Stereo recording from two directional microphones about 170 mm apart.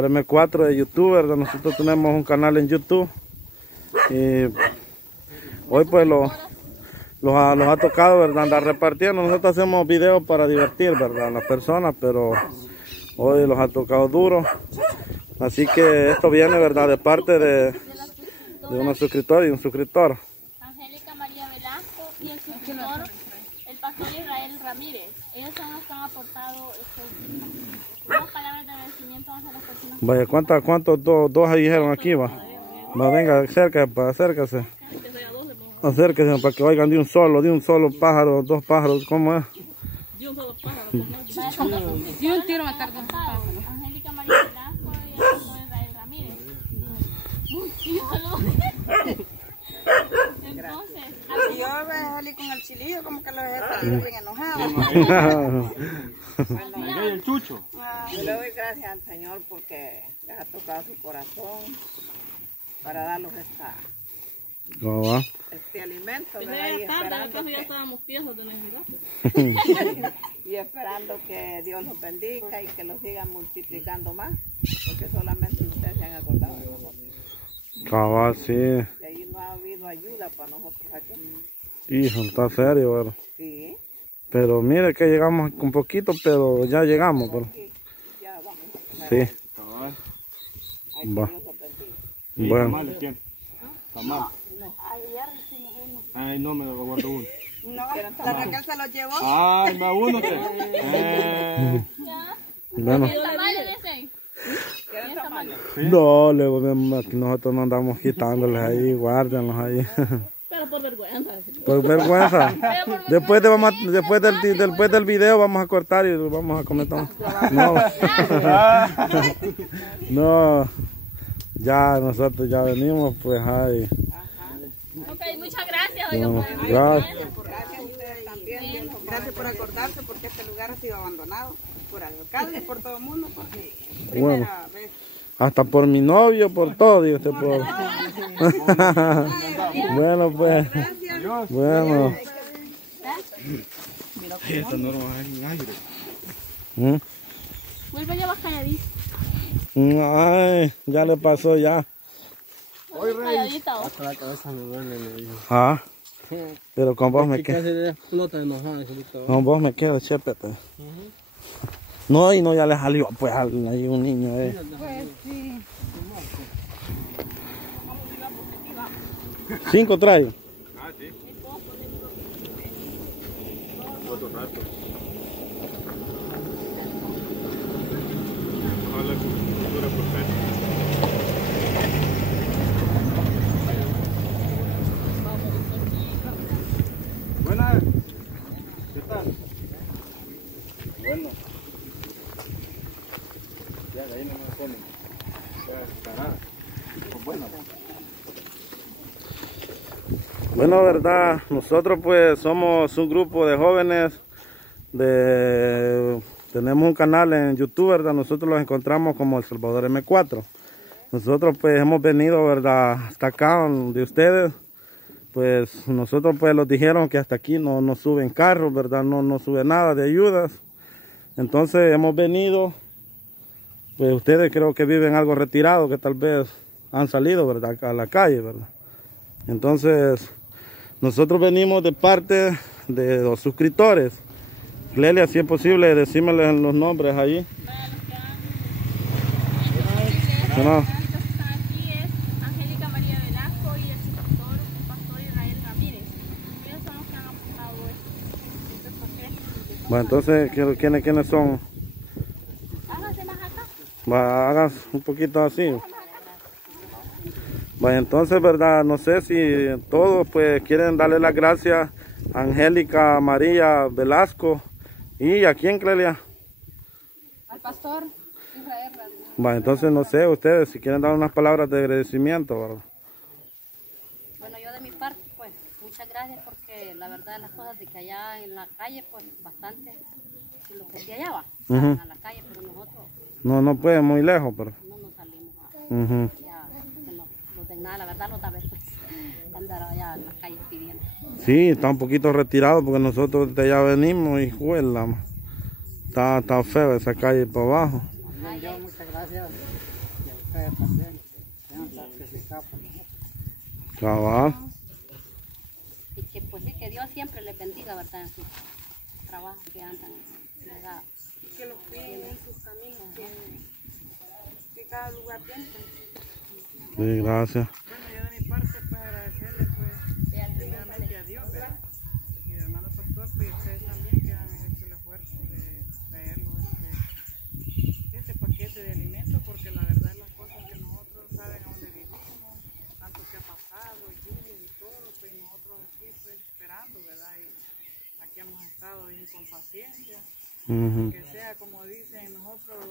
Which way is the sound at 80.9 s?
10° right (ahead or behind).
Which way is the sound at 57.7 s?
20° left (ahead or behind).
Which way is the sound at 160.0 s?
25° left (ahead or behind).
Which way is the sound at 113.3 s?
20° left (ahead or behind).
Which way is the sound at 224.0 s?
30° left (ahead or behind).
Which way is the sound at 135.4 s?
25° left (ahead or behind).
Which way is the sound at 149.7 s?
45° left (ahead or behind).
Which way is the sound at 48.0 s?
25° right (ahead or behind).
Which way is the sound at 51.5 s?
20° left (ahead or behind).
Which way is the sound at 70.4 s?
10° right (ahead or behind).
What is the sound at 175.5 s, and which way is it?
Vehicle, 35° left (ahead or behind).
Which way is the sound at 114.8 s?
20° left (ahead or behind).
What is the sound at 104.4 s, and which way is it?
Gasp, 15° left (ahead or behind).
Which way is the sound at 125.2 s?
Centre (ahead or behind).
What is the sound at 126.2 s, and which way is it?
Speech, 25° left (ahead or behind).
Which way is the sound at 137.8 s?
30° right (ahead or behind).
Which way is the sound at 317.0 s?
5° left (ahead or behind).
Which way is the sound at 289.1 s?
Centre (ahead or behind).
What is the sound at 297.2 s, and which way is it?
Speech, 10° left (ahead or behind).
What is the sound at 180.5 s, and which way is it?
Boat, 40° left (ahead or behind).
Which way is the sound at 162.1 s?
25° left (ahead or behind).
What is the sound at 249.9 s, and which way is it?
Speech, 15° left (ahead or behind).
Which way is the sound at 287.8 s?
Centre (ahead or behind).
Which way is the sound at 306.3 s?
5° right (ahead or behind).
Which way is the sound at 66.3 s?
45° left (ahead or behind).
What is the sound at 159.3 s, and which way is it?
Speech, 35° left (ahead or behind).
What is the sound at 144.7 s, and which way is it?
Speech, 45° left (ahead or behind).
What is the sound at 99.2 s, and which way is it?
Speech, 45° right (ahead or behind).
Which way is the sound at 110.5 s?
40° left (ahead or behind).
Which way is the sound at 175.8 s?
25° left (ahead or behind).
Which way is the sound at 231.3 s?
25° left (ahead or behind).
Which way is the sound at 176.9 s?
25° left (ahead or behind).